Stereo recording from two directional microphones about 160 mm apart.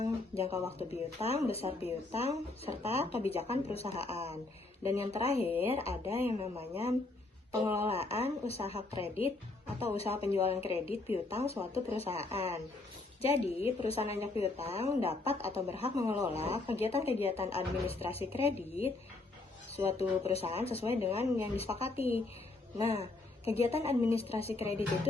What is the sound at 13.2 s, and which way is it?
Speech, 40° left (ahead or behind).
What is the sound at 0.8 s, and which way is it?
Speech, 40° left (ahead or behind).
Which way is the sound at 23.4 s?
40° left (ahead or behind).